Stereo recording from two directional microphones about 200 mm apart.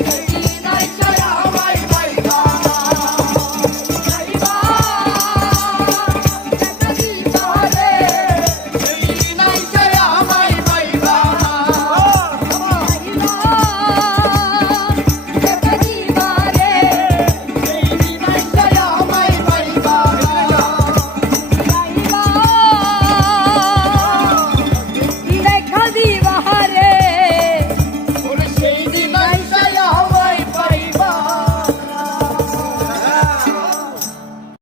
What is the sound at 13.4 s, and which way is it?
Music, 10° left (ahead or behind).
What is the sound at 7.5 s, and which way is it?
Music, 15° left (ahead or behind).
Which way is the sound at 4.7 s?
Centre (ahead or behind).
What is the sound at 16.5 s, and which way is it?
Music, 15° left (ahead or behind).